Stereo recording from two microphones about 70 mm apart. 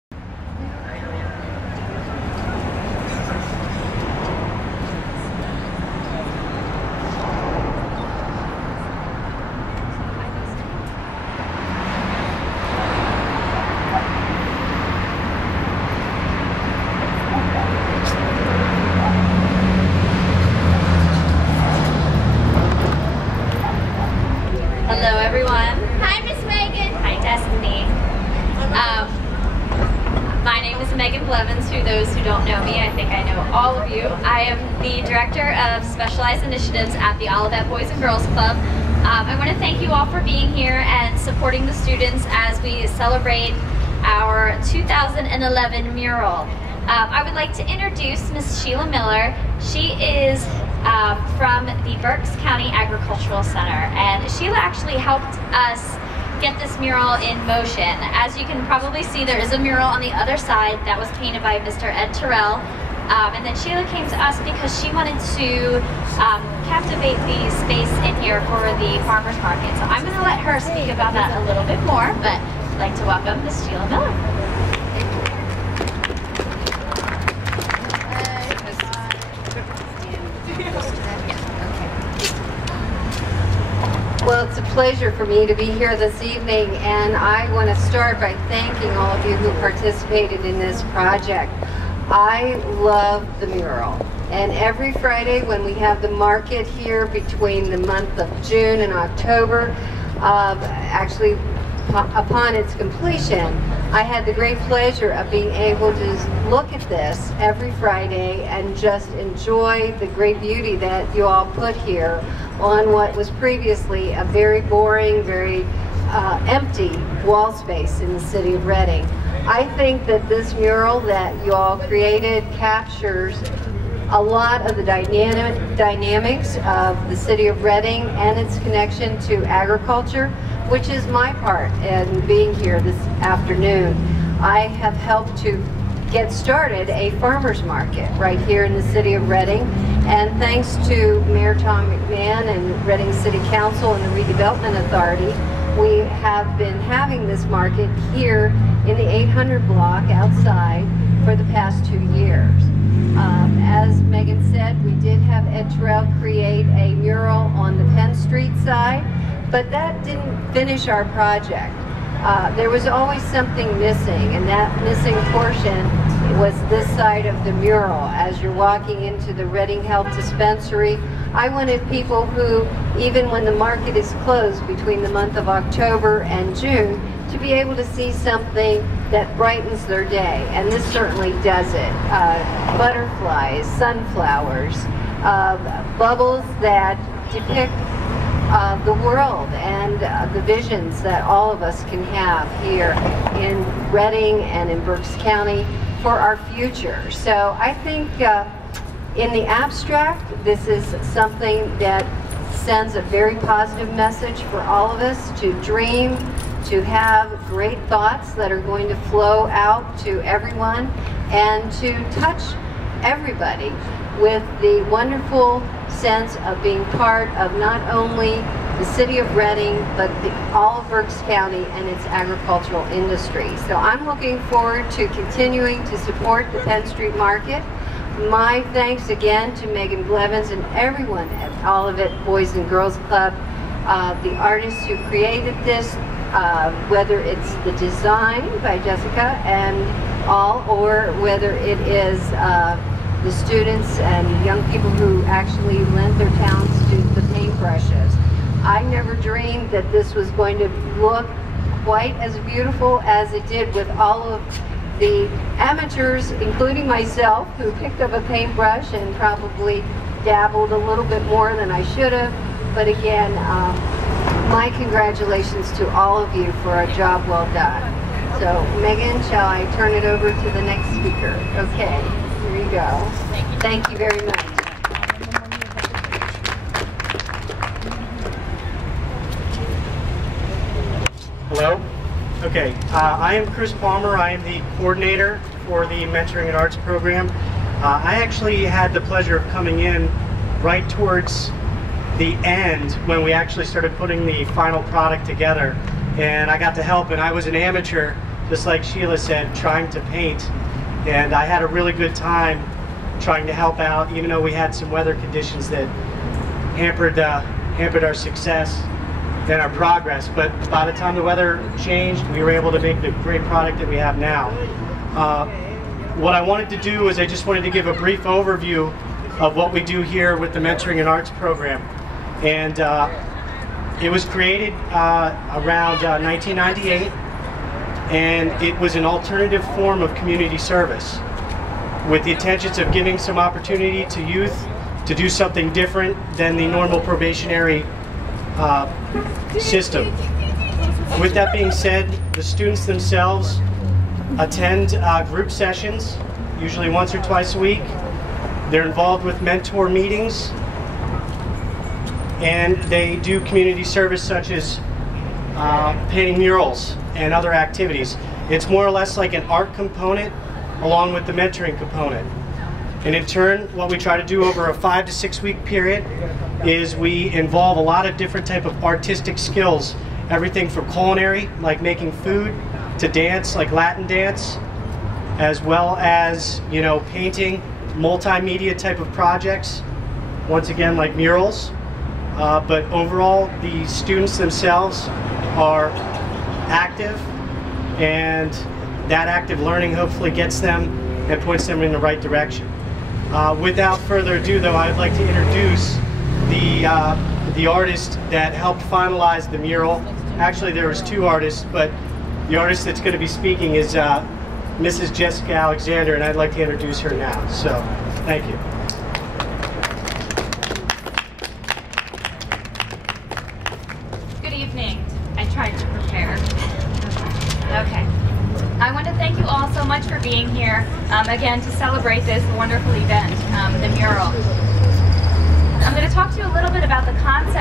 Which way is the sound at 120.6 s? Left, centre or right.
Centre.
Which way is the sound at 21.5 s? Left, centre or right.
Left.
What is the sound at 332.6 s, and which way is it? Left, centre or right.
Speech, centre.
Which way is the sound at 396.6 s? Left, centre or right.
Centre.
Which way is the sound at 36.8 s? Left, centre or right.
Centre.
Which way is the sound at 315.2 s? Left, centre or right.
Centre.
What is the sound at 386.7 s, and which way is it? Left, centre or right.
Speech, centre.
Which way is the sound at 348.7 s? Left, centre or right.
Centre.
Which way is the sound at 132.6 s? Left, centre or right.
Centre.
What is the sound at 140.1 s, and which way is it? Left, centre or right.
A woman's voice, centre.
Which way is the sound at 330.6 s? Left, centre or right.
Centre.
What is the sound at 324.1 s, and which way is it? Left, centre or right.
Speech, centre.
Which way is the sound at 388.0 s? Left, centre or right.
Centre.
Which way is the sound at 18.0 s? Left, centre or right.
Left.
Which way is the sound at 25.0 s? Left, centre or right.
Centre.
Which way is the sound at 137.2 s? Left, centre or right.
Centre.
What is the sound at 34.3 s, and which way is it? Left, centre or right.
A woman's voice, centre.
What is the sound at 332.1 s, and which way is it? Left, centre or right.
Speech, centre.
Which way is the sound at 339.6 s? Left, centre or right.
Centre.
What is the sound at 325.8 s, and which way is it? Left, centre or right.
Speech, left.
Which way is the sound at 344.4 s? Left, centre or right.
Centre.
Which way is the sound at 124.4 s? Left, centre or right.
Centre.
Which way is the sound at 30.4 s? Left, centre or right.
Centre.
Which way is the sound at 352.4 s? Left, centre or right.
Centre.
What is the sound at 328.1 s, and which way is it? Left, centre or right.
Speech, centre.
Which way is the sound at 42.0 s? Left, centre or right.
Centre.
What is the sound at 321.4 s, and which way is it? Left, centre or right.
Speech, centre.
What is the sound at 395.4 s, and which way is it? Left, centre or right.
Speech, left.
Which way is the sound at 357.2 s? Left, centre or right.
Centre.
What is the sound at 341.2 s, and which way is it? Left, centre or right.
Speech, centre.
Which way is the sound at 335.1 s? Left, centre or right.
Centre.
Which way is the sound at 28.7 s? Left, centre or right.
Centre.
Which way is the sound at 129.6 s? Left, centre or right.
Centre.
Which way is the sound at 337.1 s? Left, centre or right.
Centre.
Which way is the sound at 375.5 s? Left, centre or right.
Centre.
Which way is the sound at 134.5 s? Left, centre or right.
Centre.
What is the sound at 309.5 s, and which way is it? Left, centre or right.
Speech, centre.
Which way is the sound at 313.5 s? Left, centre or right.
Centre.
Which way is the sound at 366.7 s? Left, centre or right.
Centre.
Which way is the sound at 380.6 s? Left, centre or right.
Centre.